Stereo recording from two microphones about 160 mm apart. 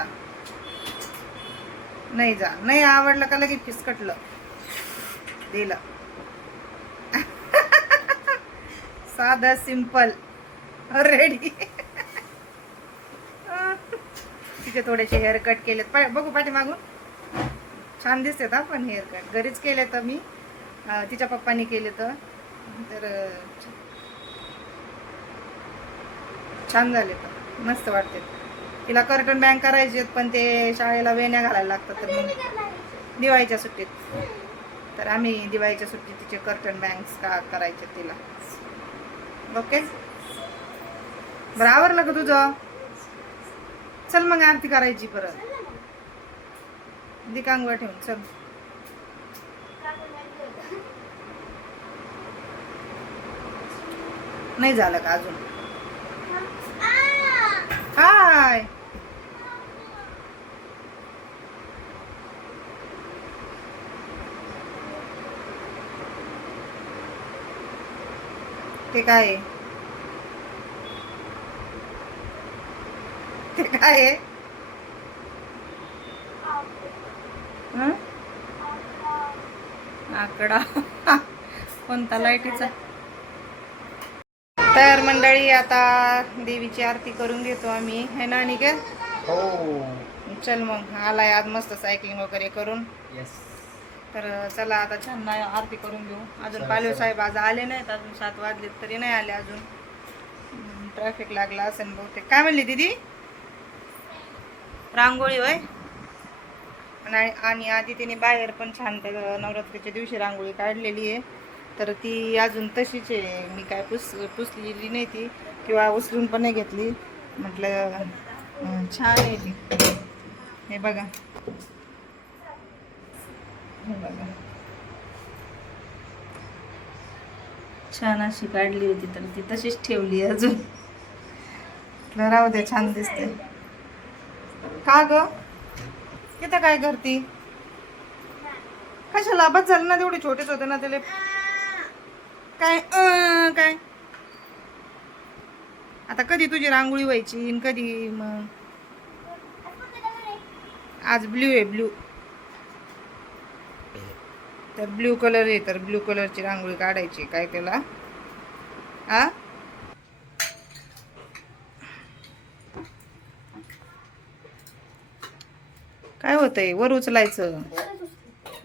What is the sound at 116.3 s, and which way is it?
Speech, 25° left (ahead or behind).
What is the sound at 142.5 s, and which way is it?
Speech, 5° right (ahead or behind).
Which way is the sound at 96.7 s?
Centre (ahead or behind).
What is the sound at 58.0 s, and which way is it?
Speech, 20° right (ahead or behind).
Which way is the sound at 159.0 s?
10° right (ahead or behind).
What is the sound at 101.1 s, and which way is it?
Speech, 5° left (ahead or behind).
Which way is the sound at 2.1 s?
15° right (ahead or behind).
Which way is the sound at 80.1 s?
10° right (ahead or behind).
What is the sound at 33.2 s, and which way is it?
Speech, 20° right (ahead or behind).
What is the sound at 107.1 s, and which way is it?
A woman's voice, centre (ahead or behind).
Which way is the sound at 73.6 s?
20° right (ahead or behind).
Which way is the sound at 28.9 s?
15° right (ahead or behind).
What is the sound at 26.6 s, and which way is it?
Speech, 15° right (ahead or behind).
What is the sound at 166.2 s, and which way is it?
A woman's voice, 5° right (ahead or behind).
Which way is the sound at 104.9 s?
Centre (ahead or behind).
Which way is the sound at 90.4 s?
30° left (ahead or behind).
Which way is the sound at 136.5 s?
5° right (ahead or behind).